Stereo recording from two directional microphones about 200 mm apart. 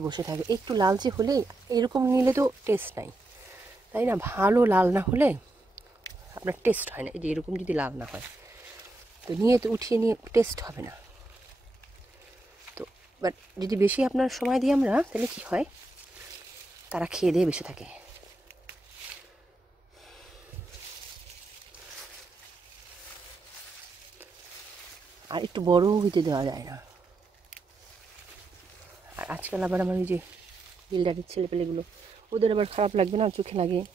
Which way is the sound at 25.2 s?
25° right (ahead or behind).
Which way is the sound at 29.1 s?
5° right (ahead or behind).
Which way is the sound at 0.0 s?
15° right (ahead or behind).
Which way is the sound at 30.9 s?
25° right (ahead or behind).